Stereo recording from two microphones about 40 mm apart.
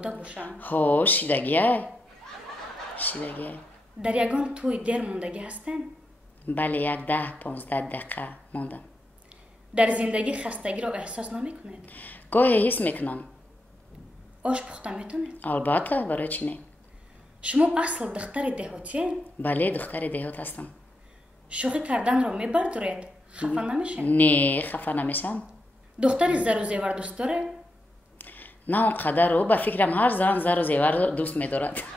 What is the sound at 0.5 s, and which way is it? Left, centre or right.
Speech, left.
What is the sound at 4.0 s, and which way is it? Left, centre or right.
A woman's voice, right.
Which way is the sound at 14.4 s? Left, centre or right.
Right.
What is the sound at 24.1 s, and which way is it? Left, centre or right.
Speech, left.